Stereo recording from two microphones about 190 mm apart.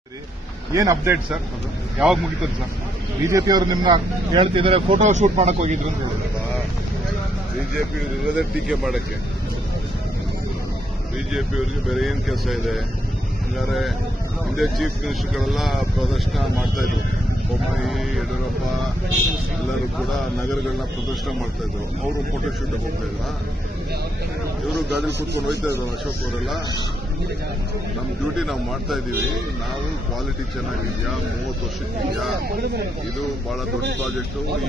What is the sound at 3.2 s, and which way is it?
Speech, 20° right (ahead or behind).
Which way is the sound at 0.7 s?
15° right (ahead or behind).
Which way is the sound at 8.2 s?
Centre (ahead or behind).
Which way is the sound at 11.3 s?
Centre (ahead or behind).